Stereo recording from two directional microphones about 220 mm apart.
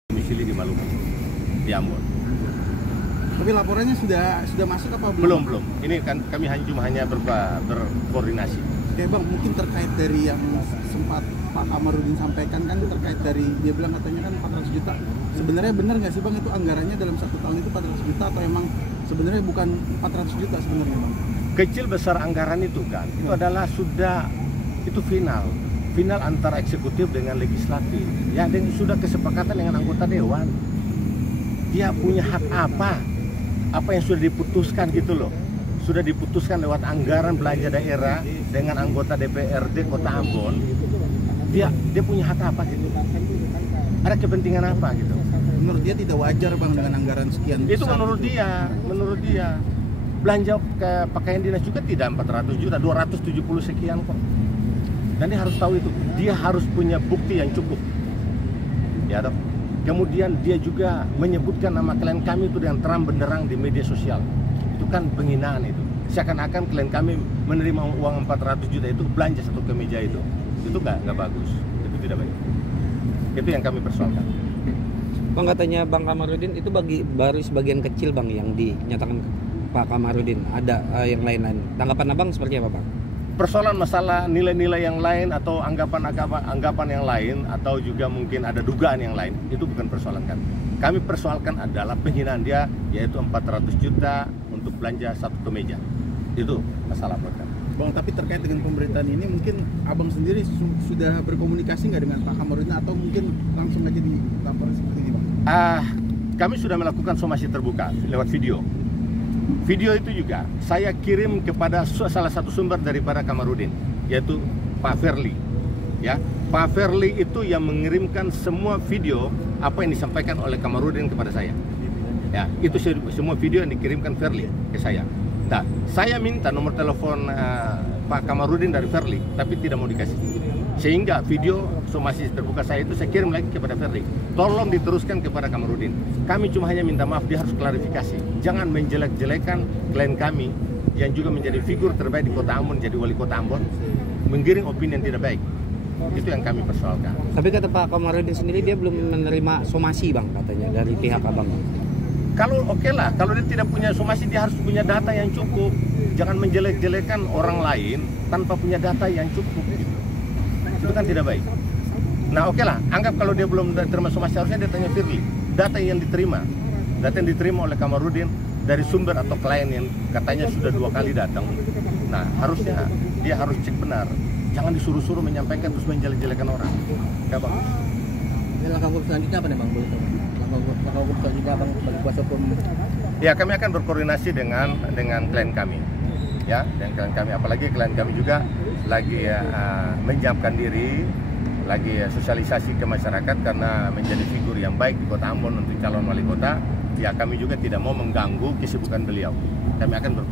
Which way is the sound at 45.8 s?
50° right (ahead or behind).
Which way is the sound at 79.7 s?
45° right (ahead or behind).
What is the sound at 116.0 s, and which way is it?
Speech, centre (ahead or behind).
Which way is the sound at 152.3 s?
Centre (ahead or behind).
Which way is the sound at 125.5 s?
Centre (ahead or behind).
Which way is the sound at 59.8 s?
5° right (ahead or behind).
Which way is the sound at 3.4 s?
45° right (ahead or behind).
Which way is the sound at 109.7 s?
5° right (ahead or behind).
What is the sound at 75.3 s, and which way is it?
Speech, 45° right (ahead or behind).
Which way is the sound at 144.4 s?
Centre (ahead or behind).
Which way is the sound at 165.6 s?
5° right (ahead or behind).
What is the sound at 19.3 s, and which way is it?
Speech, 50° right (ahead or behind).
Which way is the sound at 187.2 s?
15° right (ahead or behind).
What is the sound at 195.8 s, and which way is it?
Speech, 15° right (ahead or behind).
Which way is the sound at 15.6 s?
50° right (ahead or behind).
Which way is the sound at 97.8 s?
50° right (ahead or behind).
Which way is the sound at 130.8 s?
5° right (ahead or behind).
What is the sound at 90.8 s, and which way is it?
Speech, 5° right (ahead or behind).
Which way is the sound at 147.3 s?
45° right (ahead or behind).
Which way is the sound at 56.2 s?
5° right (ahead or behind).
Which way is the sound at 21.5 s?
Centre (ahead or behind).